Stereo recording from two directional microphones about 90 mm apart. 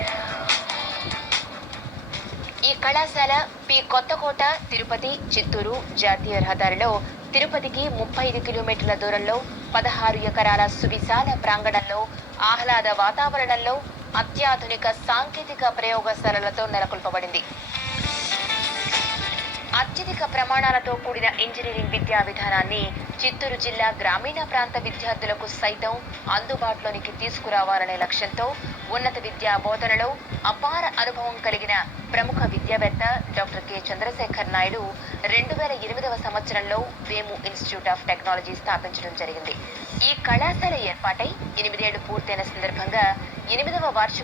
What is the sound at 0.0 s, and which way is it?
Music, 20° left (ahead or behind).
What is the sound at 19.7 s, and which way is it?
A woman's voice, 15° left (ahead or behind).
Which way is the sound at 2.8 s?
15° left (ahead or behind).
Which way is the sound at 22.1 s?
15° left (ahead or behind).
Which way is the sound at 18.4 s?
10° left (ahead or behind).